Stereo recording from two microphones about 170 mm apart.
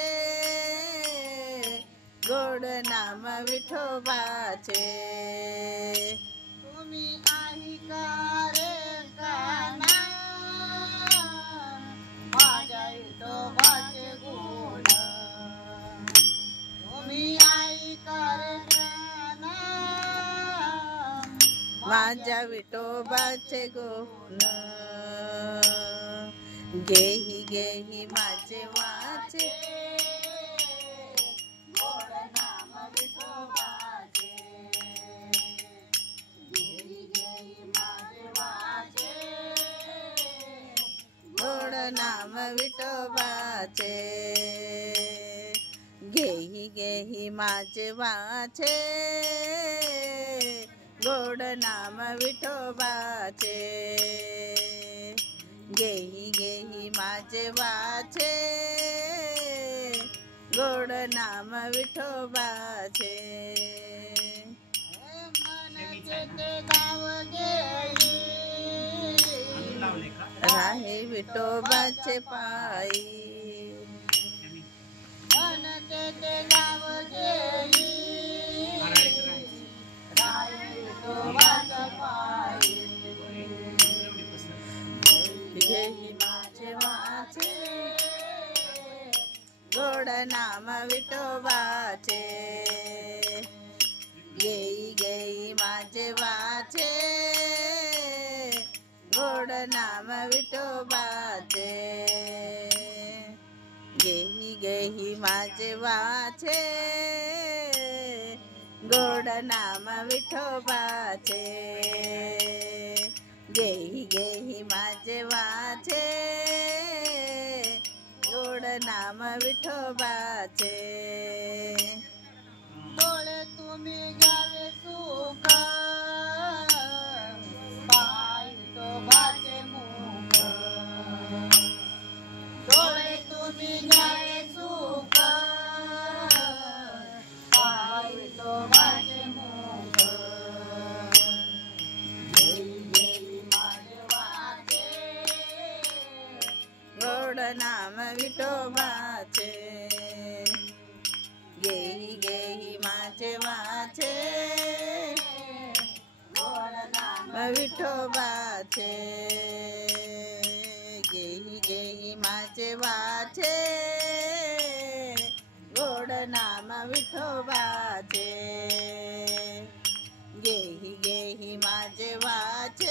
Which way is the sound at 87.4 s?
20° right (ahead or behind).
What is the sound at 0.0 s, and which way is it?
Music, 15° right (ahead or behind).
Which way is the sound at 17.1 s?
25° right (ahead or behind).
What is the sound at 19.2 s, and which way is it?
Child singing, 25° right (ahead or behind).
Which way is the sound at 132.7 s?
20° right (ahead or behind).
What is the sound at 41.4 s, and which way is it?
Music, 20° right (ahead or behind).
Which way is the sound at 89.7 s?
20° right (ahead or behind).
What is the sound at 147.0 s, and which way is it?
Music, 15° right (ahead or behind).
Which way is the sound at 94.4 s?
20° right (ahead or behind).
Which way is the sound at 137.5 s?
15° right (ahead or behind).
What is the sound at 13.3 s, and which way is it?
Music, 20° right (ahead or behind).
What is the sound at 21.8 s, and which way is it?
Music, 20° right (ahead or behind).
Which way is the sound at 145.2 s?
25° right (ahead or behind).